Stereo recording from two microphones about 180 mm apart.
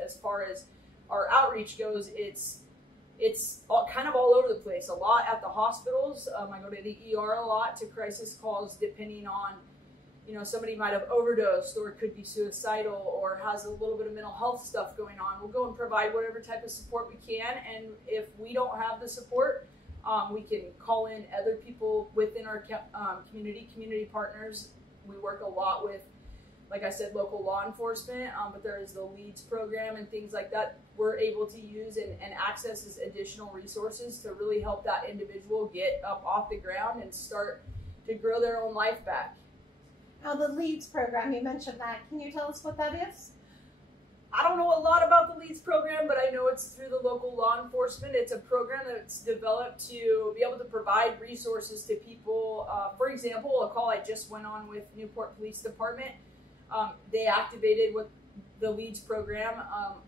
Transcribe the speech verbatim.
As far as our outreach goes, it's it's all, kind of all over the place. A lot at the hospitals. Um, I go to the E R a lot to crisis calls, depending on, you know, somebody might have overdosed or could be suicidal or has a little bit of mental health stuff going on. We'll go and provide whatever type of support we can. And if we don't have the support, um, we can call in other people within our um, community, community partners. We work a lot with, like I said, local law enforcement, um, but there is the LEADS program and things like that we're able to use and, and access as additional resources to really help that individual get up off the ground and start to grow their own life back. Now, the LEADS program, you mentioned that. Can you tell us what that is? I don't know a lot about the LEADS program, but I know it's through the local law enforcement. It's a program that's developed to be able to provide resources to people. Uh, for example, a call I just went on with Newport Police Department. Um, they activated with the LEADS program. Um,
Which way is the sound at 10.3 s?
10° right (ahead or behind).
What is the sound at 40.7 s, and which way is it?
A woman's voice, 15° left (ahead or behind).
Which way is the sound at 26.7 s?
10° right (ahead or behind).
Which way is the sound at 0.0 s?
10° right (ahead or behind).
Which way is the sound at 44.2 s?
10° right (ahead or behind).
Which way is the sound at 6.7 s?
10° right (ahead or behind).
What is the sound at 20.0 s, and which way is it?
A woman's voice, 10° right (ahead or behind).